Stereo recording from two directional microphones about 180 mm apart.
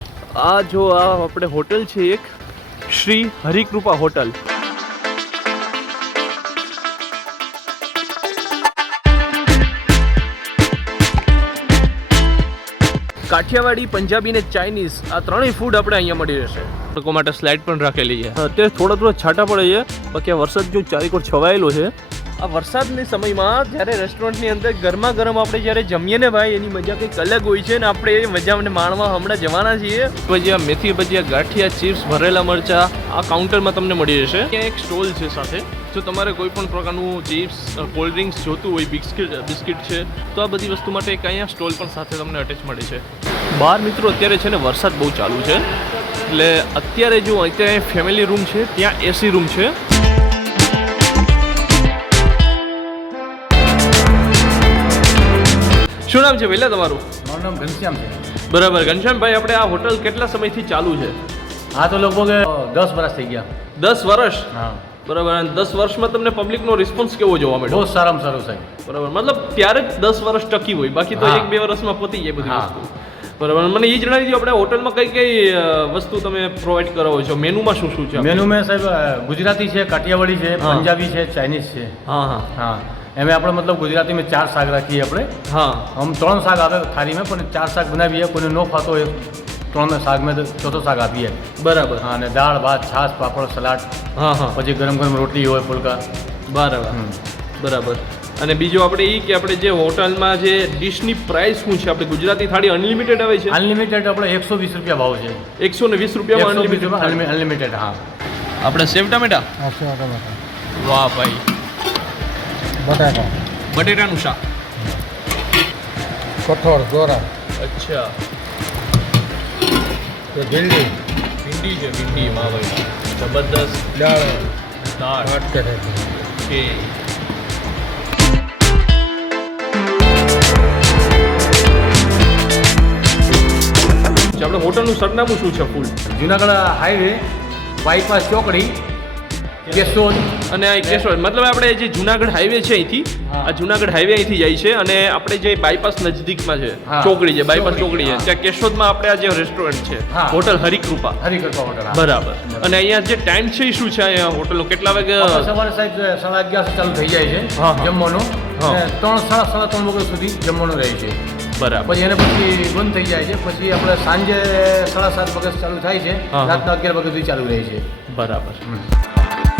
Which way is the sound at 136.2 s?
20° left (ahead or behind).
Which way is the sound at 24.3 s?
Centre (ahead or behind).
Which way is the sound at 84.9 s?
10° left (ahead or behind).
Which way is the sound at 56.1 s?
5° right (ahead or behind).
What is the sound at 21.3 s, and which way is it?
Speech, 15° right (ahead or behind).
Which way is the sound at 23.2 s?
15° left (ahead or behind).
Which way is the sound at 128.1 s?
Centre (ahead or behind).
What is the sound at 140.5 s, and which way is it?
A man's voice, 5° right (ahead or behind).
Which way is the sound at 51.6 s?
Centre (ahead or behind).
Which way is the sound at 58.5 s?
5° right (ahead or behind).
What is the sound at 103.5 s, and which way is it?
A man's voice, 10° left (ahead or behind).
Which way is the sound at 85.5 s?
Centre (ahead or behind).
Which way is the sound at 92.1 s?
10° left (ahead or behind).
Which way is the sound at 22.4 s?
5° left (ahead or behind).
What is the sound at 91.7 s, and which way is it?
Speech, 10° right (ahead or behind).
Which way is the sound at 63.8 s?
Centre (ahead or behind).